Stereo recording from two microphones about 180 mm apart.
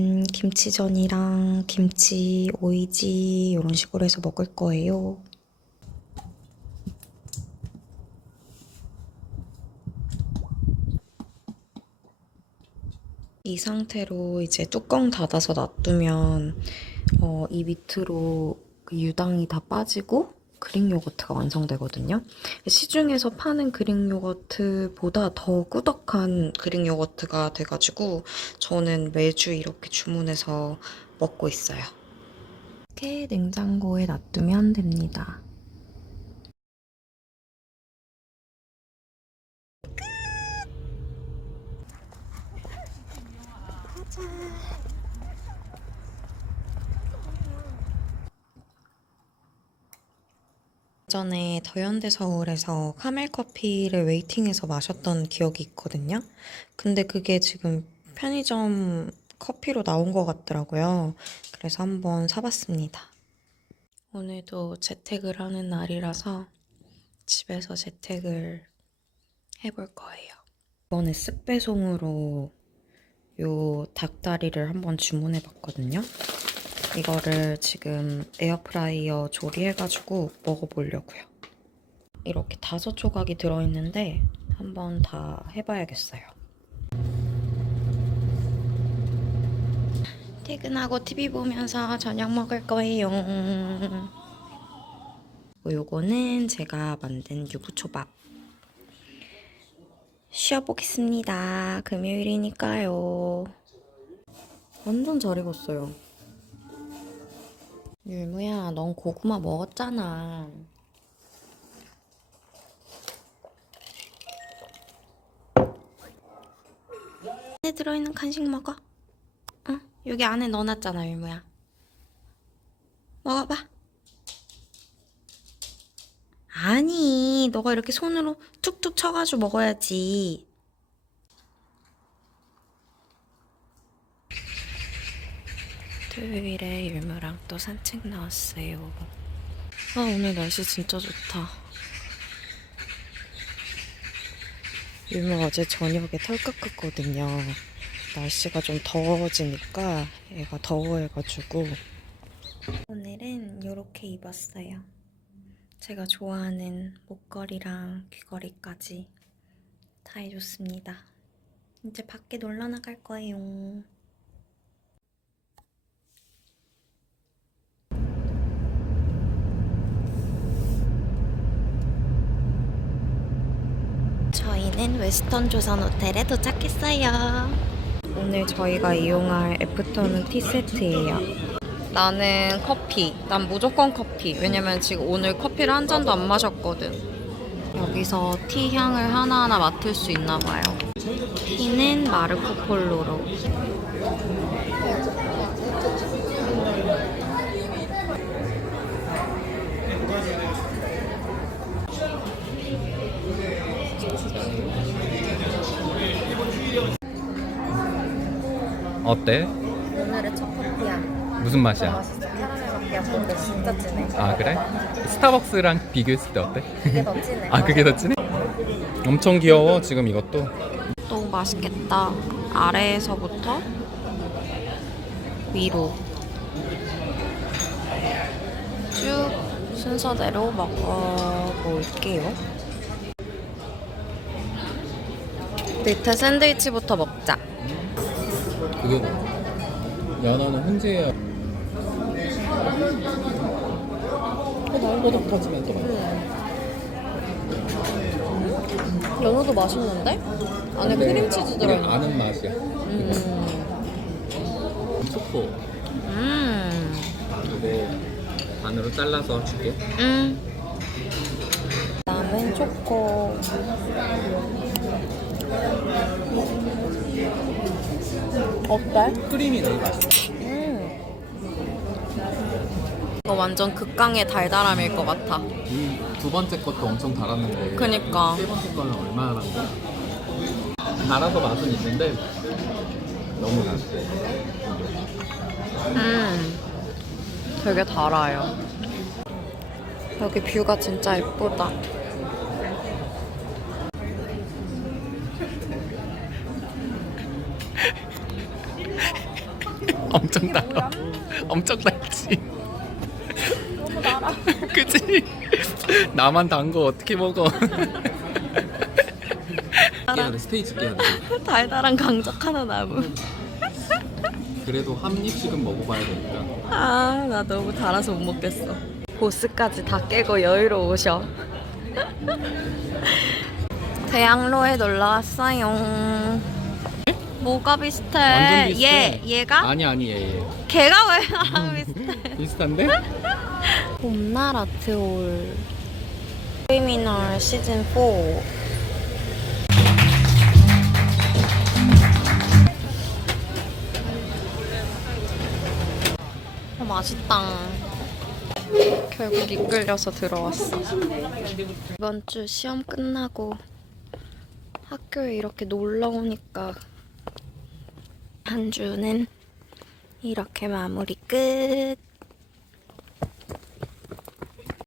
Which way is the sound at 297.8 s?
Centre (ahead or behind).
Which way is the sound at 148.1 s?
Centre (ahead or behind).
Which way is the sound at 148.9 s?
15° left (ahead or behind).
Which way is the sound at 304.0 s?
Centre (ahead or behind).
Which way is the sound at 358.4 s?
5° right (ahead or behind).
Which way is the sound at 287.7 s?
5° right (ahead or behind).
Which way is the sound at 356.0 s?
Centre (ahead or behind).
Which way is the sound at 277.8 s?
Centre (ahead or behind).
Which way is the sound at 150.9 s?
10° left (ahead or behind).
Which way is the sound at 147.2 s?
35° left (ahead or behind).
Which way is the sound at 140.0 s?
20° left (ahead or behind).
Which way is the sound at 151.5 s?
Centre (ahead or behind).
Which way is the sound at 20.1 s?
20° left (ahead or behind).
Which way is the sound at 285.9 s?
5° right (ahead or behind).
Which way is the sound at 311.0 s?
5° left (ahead or behind).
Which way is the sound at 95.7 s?
Centre (ahead or behind).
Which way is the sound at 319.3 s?
20° right (ahead or behind).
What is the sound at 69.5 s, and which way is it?
Speech, centre (ahead or behind).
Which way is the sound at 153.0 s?
15° right (ahead or behind).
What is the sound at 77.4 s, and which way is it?
Speech, 10° right (ahead or behind).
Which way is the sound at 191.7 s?
5° right (ahead or behind).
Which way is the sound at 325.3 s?
5° left (ahead or behind).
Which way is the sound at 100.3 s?
5° right (ahead or behind).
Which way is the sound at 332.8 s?
5° right (ahead or behind).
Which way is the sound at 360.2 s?
Centre (ahead or behind).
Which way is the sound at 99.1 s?
10° right (ahead or behind).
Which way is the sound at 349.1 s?
Centre (ahead or behind).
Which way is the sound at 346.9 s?
Centre (ahead or behind).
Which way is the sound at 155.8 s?
5° right (ahead or behind).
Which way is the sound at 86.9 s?
Centre (ahead or behind).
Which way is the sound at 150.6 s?
Centre (ahead or behind).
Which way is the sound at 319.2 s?
20° right (ahead or behind).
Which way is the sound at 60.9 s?
10° left (ahead or behind).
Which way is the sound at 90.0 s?
Centre (ahead or behind).